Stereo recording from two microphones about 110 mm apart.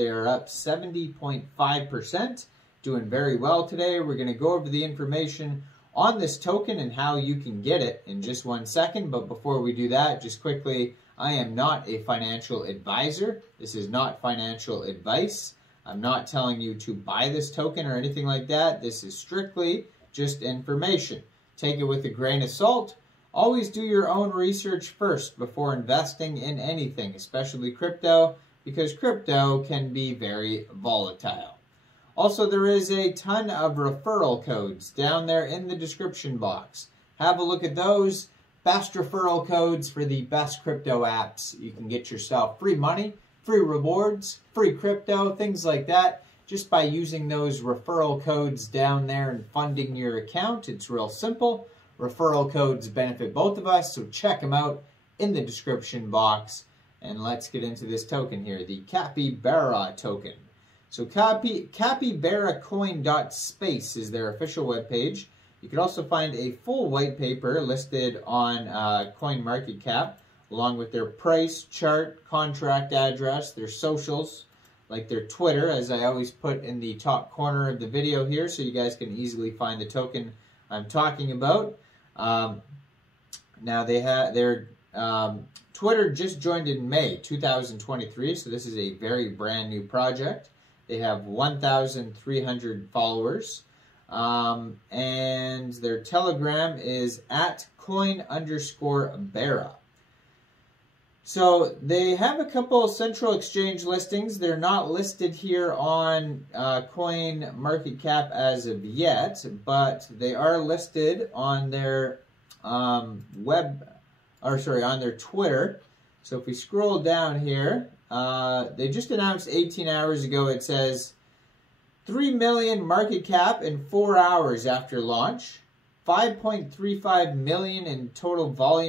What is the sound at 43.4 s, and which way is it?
Speech, 35° left (ahead or behind).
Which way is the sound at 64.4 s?
30° left (ahead or behind).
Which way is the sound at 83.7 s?
30° left (ahead or behind).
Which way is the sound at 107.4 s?
30° left (ahead or behind).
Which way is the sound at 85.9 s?
25° left (ahead or behind).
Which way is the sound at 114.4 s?
25° left (ahead or behind).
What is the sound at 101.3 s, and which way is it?
Speech, 25° left (ahead or behind).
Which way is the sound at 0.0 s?
25° left (ahead or behind).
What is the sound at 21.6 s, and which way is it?
Speech, 30° left (ahead or behind).